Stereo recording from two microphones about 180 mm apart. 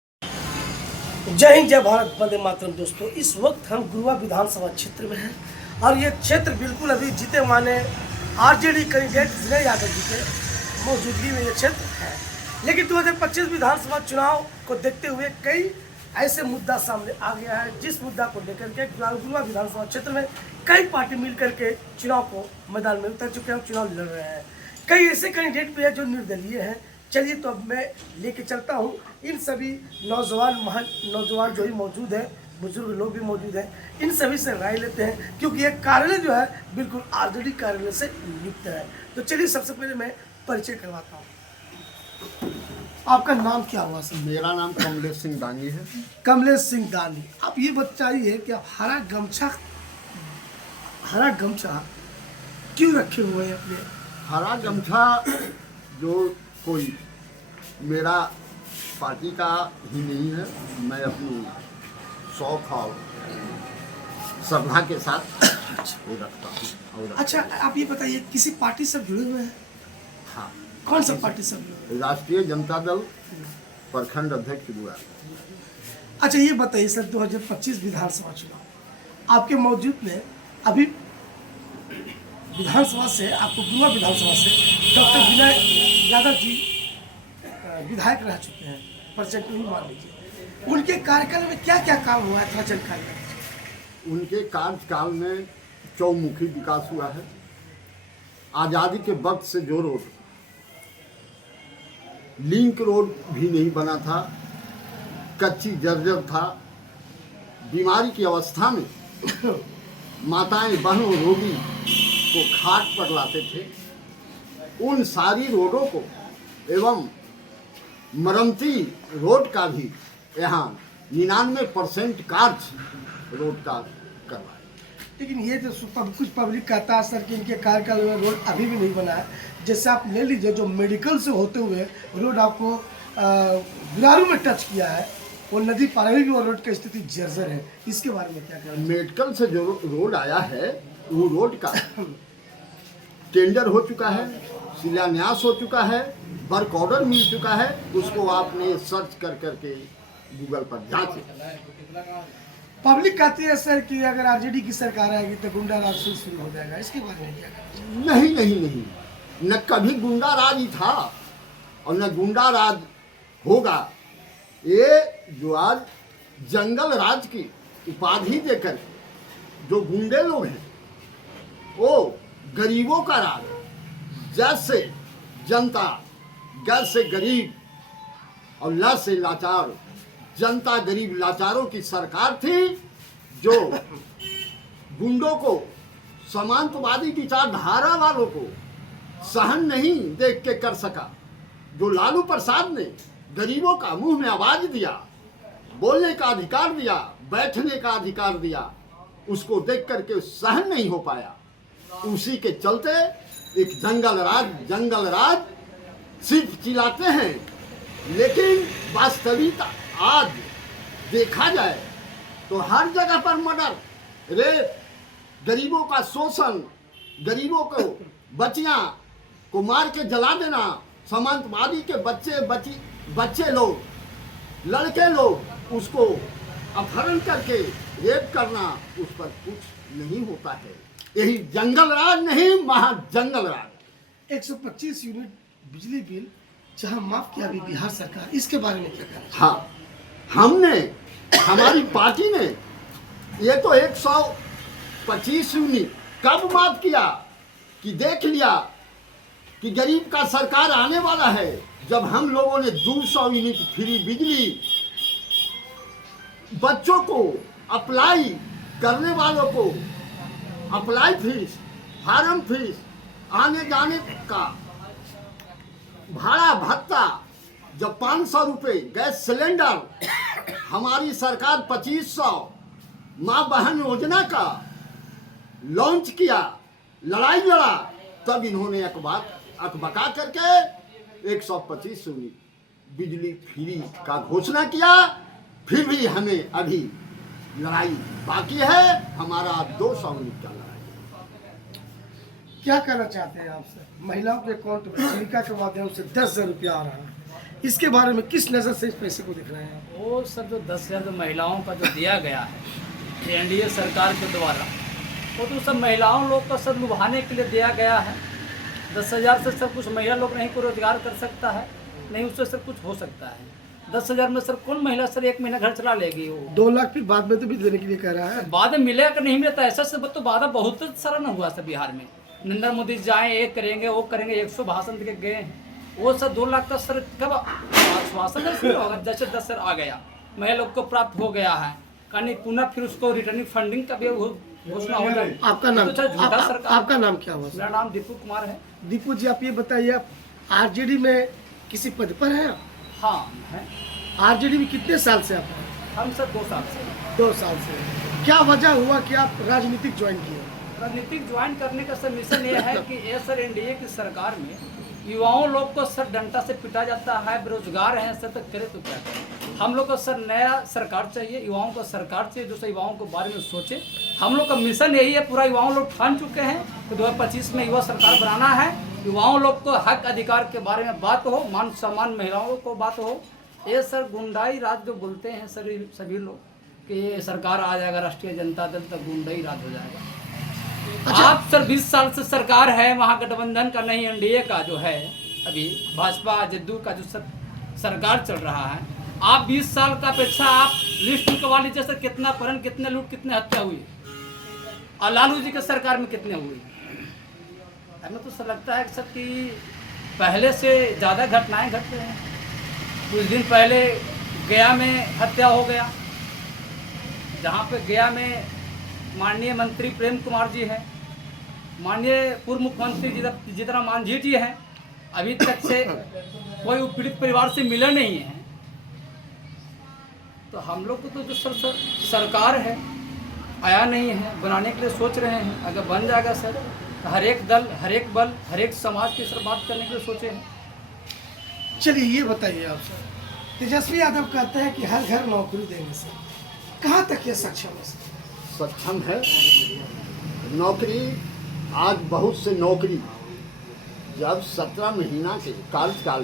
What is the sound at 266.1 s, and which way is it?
Speech, 15° left (ahead or behind).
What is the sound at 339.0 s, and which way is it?
A woman's voice, 60° right (ahead or behind).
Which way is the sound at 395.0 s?
30° left (ahead or behind).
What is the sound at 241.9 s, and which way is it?
Speech, 20° left (ahead or behind).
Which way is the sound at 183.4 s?
55° right (ahead or behind).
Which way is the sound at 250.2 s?
20° left (ahead or behind).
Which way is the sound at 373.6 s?
25° left (ahead or behind).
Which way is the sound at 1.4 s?
Centre (ahead or behind).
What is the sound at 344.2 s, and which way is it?
A woman's voice, 55° right (ahead or behind).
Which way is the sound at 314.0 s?
35° left (ahead or behind).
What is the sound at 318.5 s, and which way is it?
Speech, 30° left (ahead or behind).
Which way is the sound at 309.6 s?
25° left (ahead or behind).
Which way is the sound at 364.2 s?
25° left (ahead or behind).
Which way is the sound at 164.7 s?
20° left (ahead or behind).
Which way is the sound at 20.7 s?
10° right (ahead or behind).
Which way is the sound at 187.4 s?
20° left (ahead or behind).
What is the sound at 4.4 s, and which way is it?
Speech, 10° left (ahead or behind).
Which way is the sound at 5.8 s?
5° left (ahead or behind).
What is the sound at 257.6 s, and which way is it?
Speech, 20° left (ahead or behind).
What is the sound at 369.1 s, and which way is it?
Speech, 25° left (ahead or behind).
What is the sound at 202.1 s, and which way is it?
A man's voice, 20° left (ahead or behind).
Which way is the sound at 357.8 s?
30° left (ahead or behind).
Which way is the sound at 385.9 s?
30° left (ahead or behind).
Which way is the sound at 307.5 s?
25° left (ahead or behind).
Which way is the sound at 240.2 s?
20° left (ahead or behind).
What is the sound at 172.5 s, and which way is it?
A man's voice, 20° left (ahead or behind).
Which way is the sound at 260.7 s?
20° left (ahead or behind).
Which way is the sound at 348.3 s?
55° right (ahead or behind).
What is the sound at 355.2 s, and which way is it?
Speech, 25° left (ahead or behind).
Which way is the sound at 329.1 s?
30° left (ahead or behind).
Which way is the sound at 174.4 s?
20° left (ahead or behind).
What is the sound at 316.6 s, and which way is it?
Speech, 55° right (ahead or behind).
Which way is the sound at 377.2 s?
25° left (ahead or behind).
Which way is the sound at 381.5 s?
30° left (ahead or behind).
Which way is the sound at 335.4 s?
60° right (ahead or behind).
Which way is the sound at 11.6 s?
5° left (ahead or behind).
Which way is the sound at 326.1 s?
25° left (ahead or behind).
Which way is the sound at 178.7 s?
20° left (ahead or behind).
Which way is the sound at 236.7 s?
50° right (ahead or behind).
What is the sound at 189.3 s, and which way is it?
A man's voice, 20° left (ahead or behind).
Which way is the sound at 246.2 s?
30° left (ahead or behind).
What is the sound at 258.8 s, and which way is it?
Speech, 20° left (ahead or behind).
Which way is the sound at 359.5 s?
30° left (ahead or behind).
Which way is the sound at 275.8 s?
20° left (ahead or behind).